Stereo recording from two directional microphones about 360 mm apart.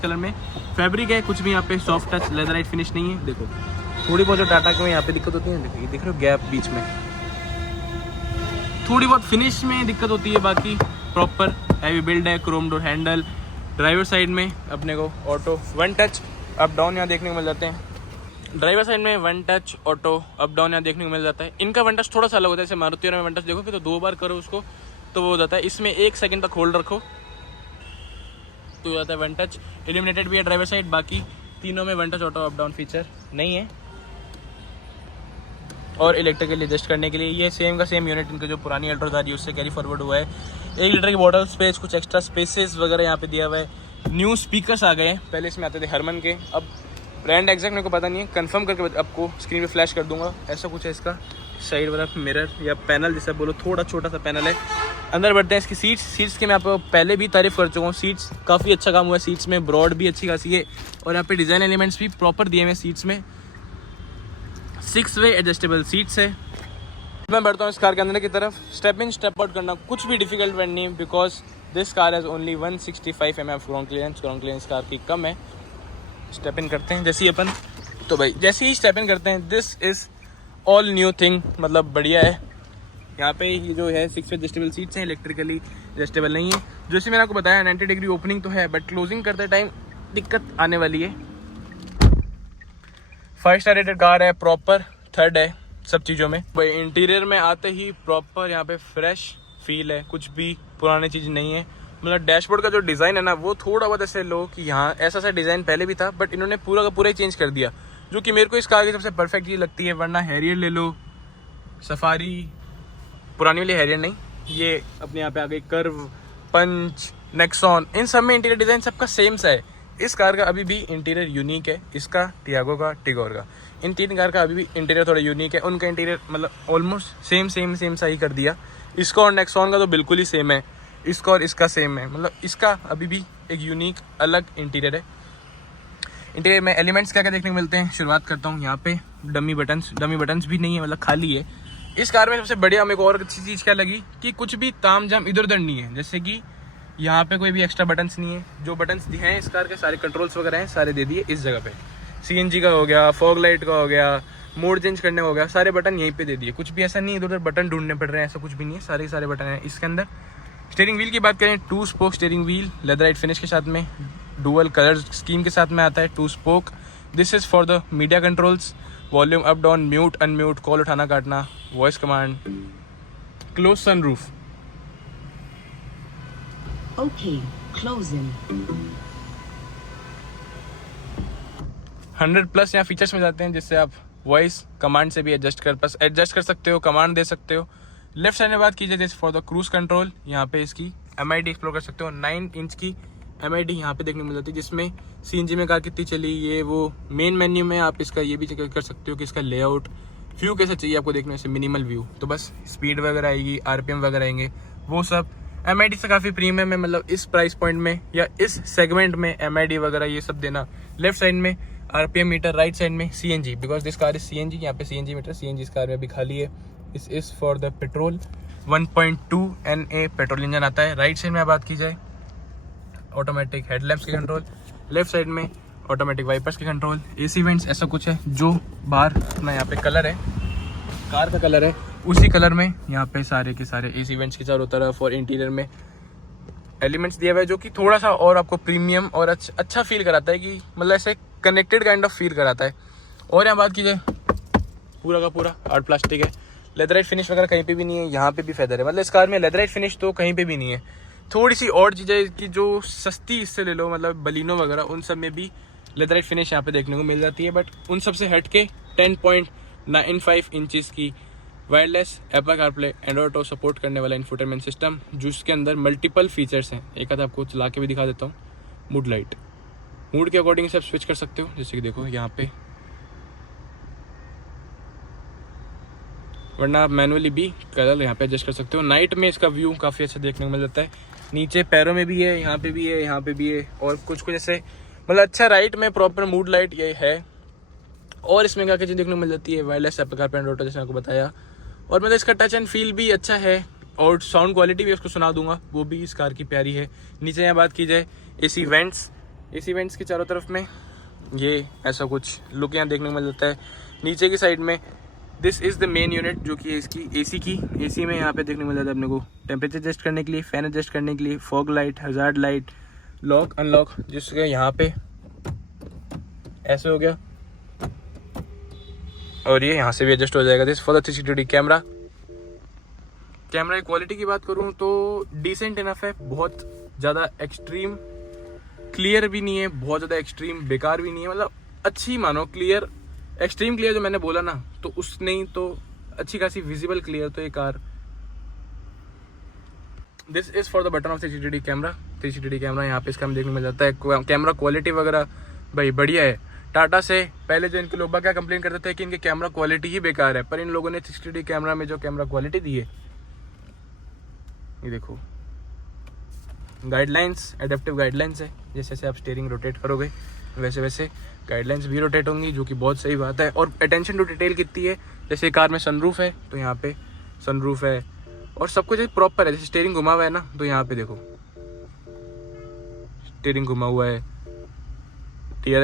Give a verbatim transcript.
Colour में fabric है, कुछ भी यहाँ पे सॉफ्ट टच लेदराइट फिनिश नहीं है। देखो थोड़ी बहुत जो टाटा के में यहाँ पे दिक्कत होती है, देखो ये देख रहे हो गैप बीच में, थोड़ी बहुत फिनिश में दिक्कत होती है, बाकी प्रॉपर हैवी बिल्ड है। Chrome door handle, driver side में अपने को auto one touch up down यहाँ देखने को मिल जाते हैं। ड्राइवर साइड में one touch auto up down यहाँ देखने को मिल जाता है। इनका वन टच थोड़ा सा अलग होता है, जैसे मारुति में वन टच देखोगे तो दो बार करो उसको तो वो हो जाता है, इसमें एक सेकंड तक होल्ड रखो तो हो जाता है वन टच। इल्यूमिनेटेड भी है ड्राइवर साइड, बाकी तीनों में one touch auto up down feature नहीं है। और इलेक्ट्रिकली एडजस्ट करने के लिए ये सेम का सेम यूनिट इनका जो पुरानी अल्ट्रोज आ रही है उससे कैरी फॉरवर्ड हुआ है। एक लीटर की बॉटल स्पेस, कुछ एक्स्ट्रा स्पेसेस वगैरह यहाँ पे दिया हुआ है। न्यू स्पीकर्स आ गए हैं, पहले इसमें आते थे हरमन के, अब ब्रांड एग्जैक्ट मेरे को पता नहीं है, कंफर्म करके आपको स्क्रीन पे फ्लैश कर दूंगा। ऐसा कुछ है इसका साइड वाला मिरर या पैनल जैसा बोलो, थोड़ा छोटा सा पैनल है। अंदर बढ़ते हैं इसकी सीट्स। सीट्स के मैं आपको पहले भी तारीफ कर चुका हूँ, सीट्स काफ़ी अच्छा काम हुआ है, सीट्स में ब्रॉड भी अच्छी खासी है और यहाँ पे डिज़ाइन एलिमेंट्स भी प्रॉपर दिए हुए सीट्स में। सिक्स वे एडजस्टेबल सीट्स है। मैं बढ़ता हूँ इस कार के अंदर की तरफ। स्टेप इन स्टेप आउट करना कुछ भी डिफिकल्ट नहीं, because this car has only one sixty five M M ground clearance. Ground clearance car की कम है। स्टेप इन करते हैं जैसे ही अपन, तो भाई जैसे ही स्टेप इन करते हैं, this is all new thing, मतलब बढ़िया है। यहाँ पे ये जो है सिक्स वे एडजस्टेबल सीट्स हैं, इलेक्ट्रिकली एडजस्टेबल नहीं है। जैसे मैंने आपको बताया नाइन्टी डिग्री ओपनिंग तो है, बट क्लोजिंग करते टाइम दिक्कत आने वाली है। फाइव स्टार रेटेड कार है, प्रॉपर थर्ड है सब चीज़ों में। भाई इंटीरियर में आते ही प्रॉपर यहाँ पे फ्रेश फील है, कुछ भी पुरानी चीज़ नहीं है। मतलब डैशबोर्ड का जो डिज़ाइन है ना, वो थोड़ा बहुत ऐसे लो कि यहाँ ऐसा सा डिज़ाइन पहले भी था, बट इन्होंने पूरा का पूरा ही चेंज कर दिया, जो कि मेरे को इस कार की सबसे परफेक्ट चीज़ लगती है। वरना हैरियर ले लो, सफारी, पुरानी वाली हैरियर नहीं, ये अपने यहाँ पे आ गई कर्व, पंच, नेक्सॉन, इन सब में इंटीरियर डिज़ाइन सबका सेम सा है। इस कार का अभी भी इंटीरियर यूनिक है, इसका, टियागो का, टिगोर का, इन तीन कार का अभी भी इंटीरियर थोड़ा यूनिक है। उनका इंटीरियर मतलब ऑलमोस्ट सेम सेम सेम सा ही कर दिया। इसका और नेक्सॉन का तो बिल्कुल ही सेम है, इसका और इसका सेम है, मतलब इसका अभी भी एक यूनिक अलग इंटीरियर है। इंटीरियर में एलिमेंट्स क्या क्या देखने को मिलते हैं, शुरुआत करता हूँ। यहाँ पे डमी बटन्स, डमी बटन्स भी नहीं है, मतलब खाली है। इस कार में सबसे बढ़िया मेरे को और अच्छी चीज़ क्या लगी कि कुछ भी ताम झाम इधर उधर नहीं है, जैसे कि यहाँ पे कोई भी एक्स्ट्रा बटन्स नहीं है। जो बटन्स दिए हैं इस कार के, सारे कंट्रोल्स वगैरह हैं, सारे दे दिए इस जगह पे। सीएनजी का हो गया, फॉग लाइट का हो गया, मोड चेंज करने का हो गया, सारे बटन यहीं पे दे दिए। कुछ भी ऐसा नहीं इधर उधर बटन ढूंढने पड़ रहे हैं, ऐसा कुछ भी नहीं है, सारे सारे बटन हैं इसके अंदर। स्टीयरिंग व्हील की बात करें, to spoke steering wheel, leatherette finish के साथ में, डुअल कलर स्कीम के साथ में आता है, to spoke. This is for the media controls, volume up down, mute unmute, call उठाना काटना, voice command, close sunroof. Okay, closing. Hundred plus यहाँ फीचर्स में जाते हैं, जिससे आप वॉइस कमांड से भी एडजस्ट कर बस एडजस्ट कर सकते हो, कमांड दे सकते हो। लेफ्ट साइड में बात की जाए जैसे फॉर द क्रूज कंट्रोल, यहाँ पे इसकी एम आई डी एक्सप्लोर कर सकते हो। नाइन इंच की एम आई डी यहाँ पे देखने मिल जाती है, जिसमें सी एन जी में कार कितनी चली ये वो। मेन मेन्यू में आप इसका ये भी चेक कर सकते हो कि इसका लेआउट व्यू कैसा चाहिए आपको देखने से, मिनिमल व्यू। तो बस स्पीड वगैरह आएगी, आरपीएम वगैरह आएंगे वो सब। एम आई डी से काफ़ी प्रीमियम है, मतलब इस प्राइस पॉइंट में या इस सेगमेंट में एम आई डी वगैरह ये सब देना। लेफ्ट साइड में आरपीएम मीटर, राइट साइड में C N G, because this car is C N G. यहाँ पे C N G metre, C N G इस कार में अभी खाली है। This is for the petrol. One point two N A petrol engine आता है। राइट साइड में बात की जाए ऑटोमेटिक हेडलैम्प्स के कंट्रोल, लेफ्ट साइड में ऑटोमेटिक वाइपर्स के कंट्रोल, एसी वेंट्स, ऐसा कुछ है। जो बाहर अपना यहाँ पे कलर है, कार का कलर है, उसी कलर में यहाँ पे सारे के सारे एसी वेंट्स के चारों तरफ और इंटीरियर में एलिमेंट्स दिया हुआ है, जो कि थोड़ा सा और आपको प्रीमियम और अच्छा अच्छा फील कराता है, कि मतलब ऐसे कनेक्टेड काइंड ऑफ फील कराता है। और यहाँ बात की जाए पूरा का पूरा हार्ड प्लास्टिक है, लेदराइट फिनिश वगैरह कहीं पे भी नहीं है। यहाँ पे भी फेदर है, मतलब इस कार में लेदराइट फिनिश तो कहीं पे भी नहीं है। थोड़ी सी और चीज़ें कि जो सस्ती इससे ले लो, मतलब बलिनो वगैरह, उन सब में भी लेदराइट फिनिश यहाँ पे देखने को मिल जाती है। बट उन सब से हट के ten point nine five inches की wireless Apple CarPlay Android auto support करने वाला इंफोटेनमेंट सिस्टम, जिसके अंदर मल्टीपल फीचर्स हैं। एक आधा आपको चला के भी दिखा देता हूँ। मूड लाइट, मूड के अकॉर्डिंग से आप स्विच कर सकते हो। जैसे कि देखो यहाँ पे, वरना आप मैनुअली भी कलर यहाँ पे एडजस्ट कर सकते हो। नाइट में इसका व्यू काफ़ी अच्छा देखने को मिल जाता है। नीचे पैरों में भी है, यहाँ पे भी है, यहाँ पे भी है, और कुछ कुछ ऐसे मतलब अच्छा राइट में प्रॉपर मूड लाइट ये है। और इसमें क्या क्या चीज़ देखने को मिल जाती है, wireless Apple CarPlay Android auto, जैसे आपको बताया। और मतलब इसका टच एंड फील भी अच्छा है, और साउंड क्वालिटी भी उसको सुना दूंगा, वो भी इस कार की प्यारी है। नीचे यहाँ बात की जाए एसी वेंट्स, एसी वेंट्स के चारों तरफ में ये ऐसा कुछ लुक यहाँ देखने को मिल जाता है। नीचे की साइड में this is the main unit, जो कि इसकी एसी की एसी में यहाँ पे देखने को मिल जाता है अपने को टेम्परेचर एडजस्ट करने के लिए, फैन एडजस्ट करने के लिए, fog light, hazard light, lock unlock, जिसका यहाँ पे ऐसे हो गया, और ये यहाँ से भी एडजस्ट हो जाएगा। This for the three sixty camera. Camera की क्वालिटी की बात करूँ तो डिसेंट इनफ है, बहुत ज़्यादा एक्सट्रीम क्लियर भी नहीं है, बहुत ज़्यादा एक्सट्रीम बेकार भी नहीं है, मतलब अच्छी मानो क्लियर। एक्सट्रीम क्लियर जो मैंने बोला ना, तो उस नहीं तो अच्छी खासी विजिबल क्लियर तो ये car. This is for the button of three sixty camera. Three sixty camera यहाँ पे इसका हम देखने मिल जाता है। कैमरा क्वालिटी वगैरह भाई बढ़िया है। टाटा से पहले जो इनके लोग क्या कंप्लेन करते थे कि इनके कैमरा क्वालिटी ही बेकार है, पर इन लोगों ने थ्री सिक्सटी कैमरा में जो कैमरा क्वालिटी दी है, ये देखो गाइडलाइंस, एडेप्टिव गाइडलाइंस है। जैसे जैसे आप स्टीयरिंग रोटेट करोगे वैसे वैसे गाइडलाइंस भी रोटेट होंगी, जो कि बहुत सही बात है। और अटेंशन टू डिटेल कितनी है, जैसे कार में सनरूफ है तो यहाँ पे सनरूफ है, और सब कुछ प्रॉपर है। जैसे स्टीयरिंग घुमा हुआ है ना, तो यहाँ पे देखो स्टीयरिंग घुमा हुआ है,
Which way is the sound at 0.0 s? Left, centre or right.
Centre.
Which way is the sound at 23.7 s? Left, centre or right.
Left.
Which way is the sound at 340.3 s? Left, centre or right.
Centre.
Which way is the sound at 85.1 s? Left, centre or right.
Centre.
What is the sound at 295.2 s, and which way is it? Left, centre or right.
Speech, left.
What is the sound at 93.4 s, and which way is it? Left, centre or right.
Speech, centre.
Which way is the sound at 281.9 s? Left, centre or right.
Centre.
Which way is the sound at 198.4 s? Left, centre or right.
Centre.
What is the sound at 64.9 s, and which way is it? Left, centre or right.
Speech, centre.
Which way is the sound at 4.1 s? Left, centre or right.
Centre.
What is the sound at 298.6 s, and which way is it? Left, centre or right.
Speech, centre.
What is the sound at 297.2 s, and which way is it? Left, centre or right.
Speech, left.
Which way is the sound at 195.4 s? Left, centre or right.
Centre.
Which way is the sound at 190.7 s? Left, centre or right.
Centre.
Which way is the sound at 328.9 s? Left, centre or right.
Centre.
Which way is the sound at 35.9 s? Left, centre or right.
Centre.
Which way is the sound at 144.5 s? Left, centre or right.
Centre.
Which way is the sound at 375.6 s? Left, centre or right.
Centre.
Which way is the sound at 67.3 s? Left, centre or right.
Centre.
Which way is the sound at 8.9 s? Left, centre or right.
Centre.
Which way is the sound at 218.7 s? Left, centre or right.
Centre.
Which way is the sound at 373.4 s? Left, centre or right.
Centre.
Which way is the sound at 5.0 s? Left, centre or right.
Centre.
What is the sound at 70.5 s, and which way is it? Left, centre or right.
Speech, centre.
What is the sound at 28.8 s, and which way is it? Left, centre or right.
Speech, centre.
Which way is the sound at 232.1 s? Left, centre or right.
Centre.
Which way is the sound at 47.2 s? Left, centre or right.
Centre.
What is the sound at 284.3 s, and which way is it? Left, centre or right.
Speech, centre.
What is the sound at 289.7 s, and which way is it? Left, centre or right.
Speech, centre.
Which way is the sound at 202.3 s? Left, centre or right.
Centre.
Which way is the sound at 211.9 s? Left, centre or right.
Centre.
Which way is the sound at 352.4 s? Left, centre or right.
Centre.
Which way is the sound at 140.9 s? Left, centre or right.
Centre.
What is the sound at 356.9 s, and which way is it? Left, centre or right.
Speech, centre.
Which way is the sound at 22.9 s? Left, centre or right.
Left.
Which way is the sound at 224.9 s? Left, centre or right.
Centre.